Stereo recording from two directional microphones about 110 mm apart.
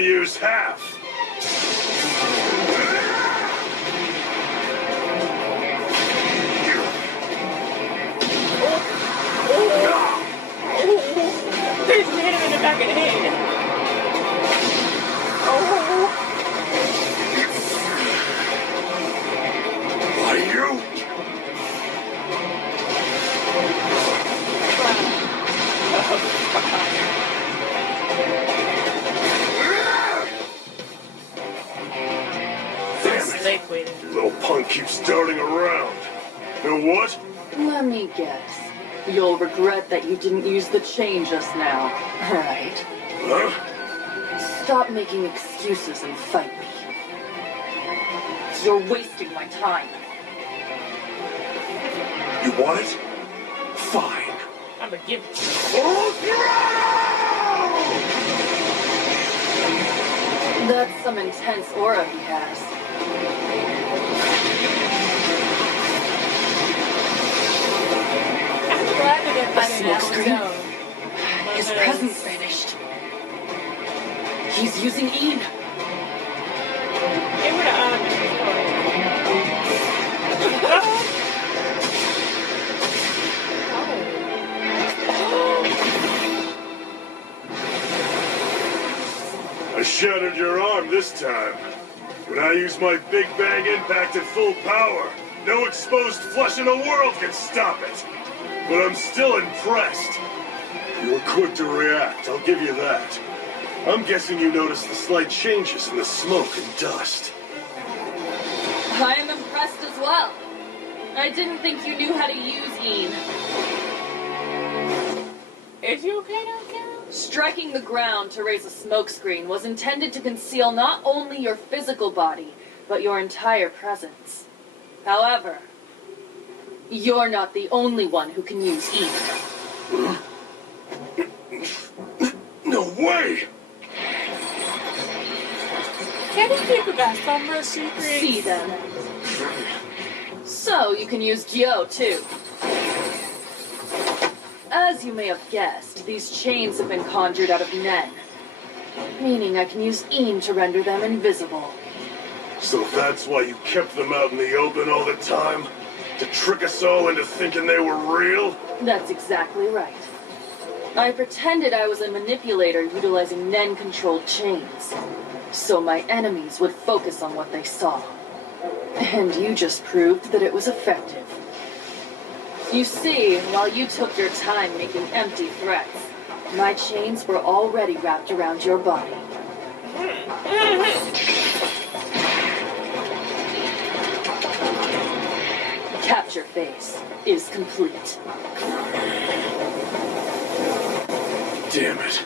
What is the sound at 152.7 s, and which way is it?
Speech, 20° right (ahead or behind).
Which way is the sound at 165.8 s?
20° right (ahead or behind).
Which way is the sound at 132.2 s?
20° right (ahead or behind).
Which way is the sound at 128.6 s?
20° right (ahead or behind).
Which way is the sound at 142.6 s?
20° right (ahead or behind).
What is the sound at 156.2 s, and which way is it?
Speech, 20° right (ahead or behind).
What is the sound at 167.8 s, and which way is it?
Speech, 20° right (ahead or behind).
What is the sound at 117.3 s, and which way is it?
A woman's voice, 20° right (ahead or behind).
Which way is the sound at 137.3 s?
10° right (ahead or behind).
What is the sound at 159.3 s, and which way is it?
Speech, 20° right (ahead or behind).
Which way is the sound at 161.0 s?
20° right (ahead or behind).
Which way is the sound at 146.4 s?
20° right (ahead or behind).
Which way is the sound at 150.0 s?
20° right (ahead or behind).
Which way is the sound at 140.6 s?
20° right (ahead or behind).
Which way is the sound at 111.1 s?
20° right (ahead or behind).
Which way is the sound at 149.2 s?
20° right (ahead or behind).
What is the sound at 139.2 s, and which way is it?
Music, 20° right (ahead or behind).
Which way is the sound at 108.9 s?
20° right (ahead or behind).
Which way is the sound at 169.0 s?
20° right (ahead or behind).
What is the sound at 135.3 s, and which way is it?
Train, 20° right (ahead or behind).